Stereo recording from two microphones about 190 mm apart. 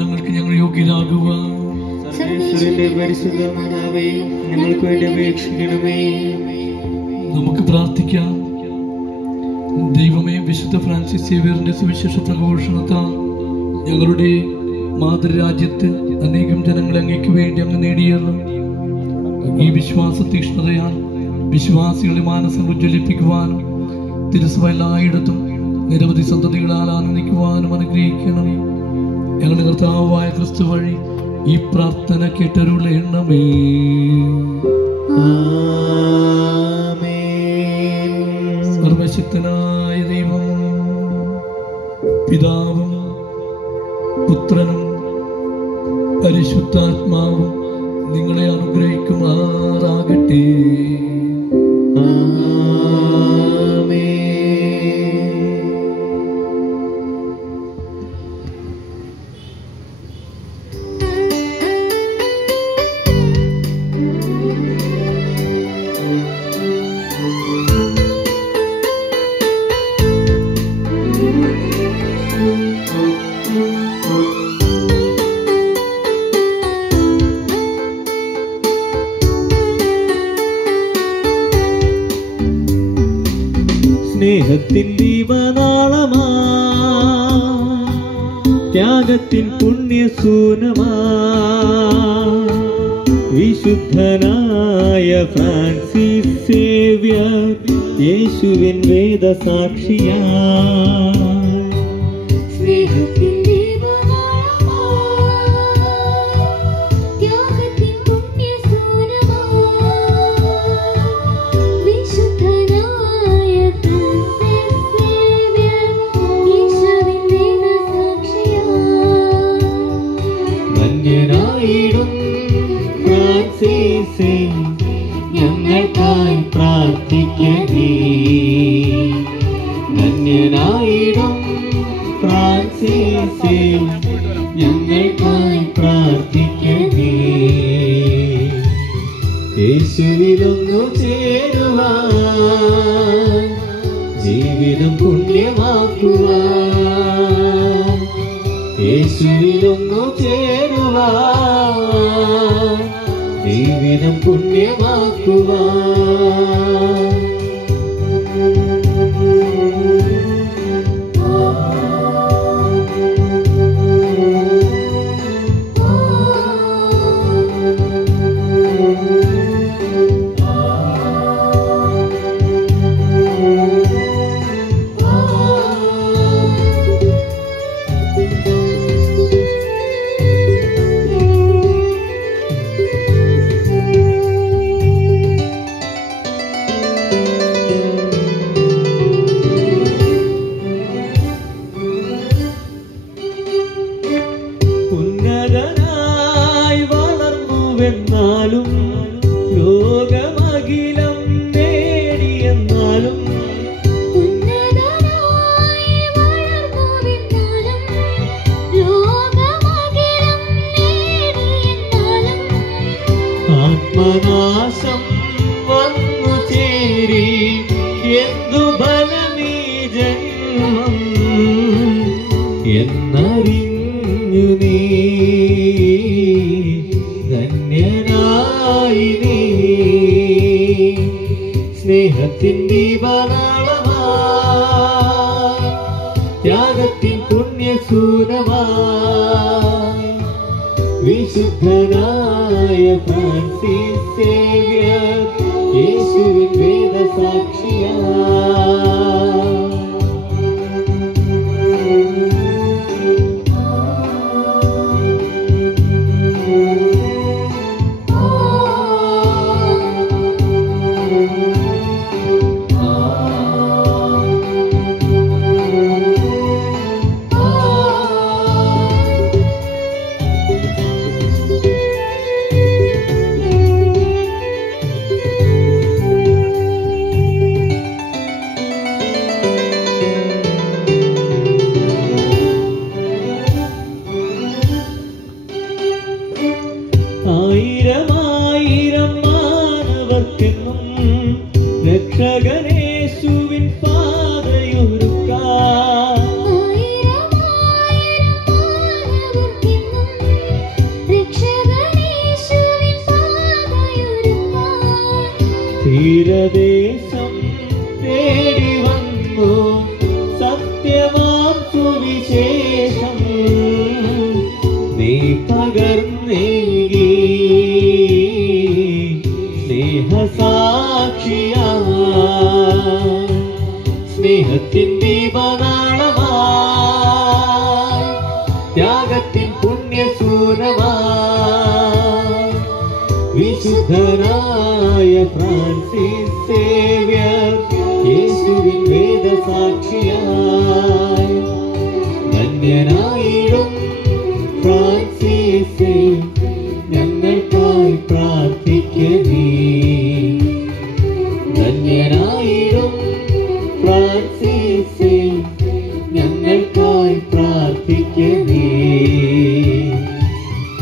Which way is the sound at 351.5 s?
50° left (ahead or behind).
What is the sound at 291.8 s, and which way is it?
Music, 40° left (ahead or behind).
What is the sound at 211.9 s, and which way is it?
Music, 55° left (ahead or behind).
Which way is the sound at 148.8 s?
55° left (ahead or behind).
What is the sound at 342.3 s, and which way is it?
Music, 55° left (ahead or behind).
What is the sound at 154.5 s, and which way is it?
Music, 45° left (ahead or behind).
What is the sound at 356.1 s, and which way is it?
Music, 55° left (ahead or behind).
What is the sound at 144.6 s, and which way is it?
Music, 45° left (ahead or behind).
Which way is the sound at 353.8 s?
50° left (ahead or behind).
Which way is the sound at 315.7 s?
55° left (ahead or behind).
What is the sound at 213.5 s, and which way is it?
Music, 60° left (ahead or behind).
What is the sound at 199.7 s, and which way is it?
Music, 45° left (ahead or behind).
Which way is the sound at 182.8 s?
50° left (ahead or behind).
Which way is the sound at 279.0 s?
55° left (ahead or behind).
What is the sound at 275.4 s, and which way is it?
Music, 55° left (ahead or behind).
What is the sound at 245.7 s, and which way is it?
Music, 50° left (ahead or behind).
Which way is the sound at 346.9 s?
45° left (ahead or behind).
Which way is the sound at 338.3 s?
55° left (ahead or behind).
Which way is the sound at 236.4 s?
50° left (ahead or behind).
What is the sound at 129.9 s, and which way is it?
Music, 45° left (ahead or behind).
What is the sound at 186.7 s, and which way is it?
Music, 50° left (ahead or behind).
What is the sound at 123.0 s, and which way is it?
Music, 55° left (ahead or behind).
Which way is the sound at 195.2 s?
45° left (ahead or behind).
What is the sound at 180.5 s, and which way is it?
Music, 45° left (ahead or behind).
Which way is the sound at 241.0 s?
45° left (ahead or behind).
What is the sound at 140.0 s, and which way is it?
Music, 50° left (ahead or behind).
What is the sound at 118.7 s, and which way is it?
Music, 55° left (ahead or behind).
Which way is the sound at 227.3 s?
45° left (ahead or behind).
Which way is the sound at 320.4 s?
55° left (ahead or behind).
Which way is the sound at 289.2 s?
50° left (ahead or behind).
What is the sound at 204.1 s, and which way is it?
Music, 45° left (ahead or behind).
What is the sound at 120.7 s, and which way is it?
Music, 55° left (ahead or behind).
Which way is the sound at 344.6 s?
55° left (ahead or behind).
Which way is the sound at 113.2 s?
45° left (ahead or behind).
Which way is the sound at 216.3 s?
60° left (ahead or behind).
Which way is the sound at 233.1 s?
50° left (ahead or behind).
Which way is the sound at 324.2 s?
55° left (ahead or behind).